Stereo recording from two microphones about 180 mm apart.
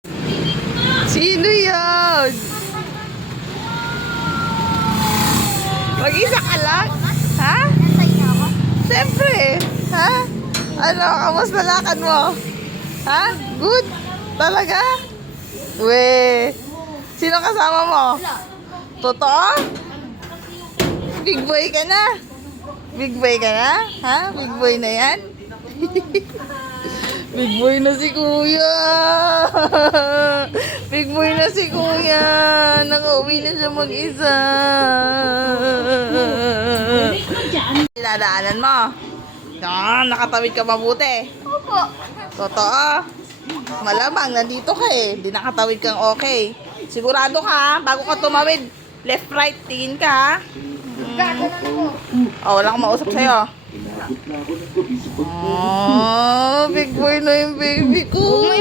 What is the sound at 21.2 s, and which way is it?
Speech, 15° right (ahead or behind).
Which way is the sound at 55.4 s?
Centre (ahead or behind).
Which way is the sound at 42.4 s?
20° right (ahead or behind).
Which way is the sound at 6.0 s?
15° right (ahead or behind).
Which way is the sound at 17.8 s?
20° right (ahead or behind).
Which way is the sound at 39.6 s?
15° right (ahead or behind).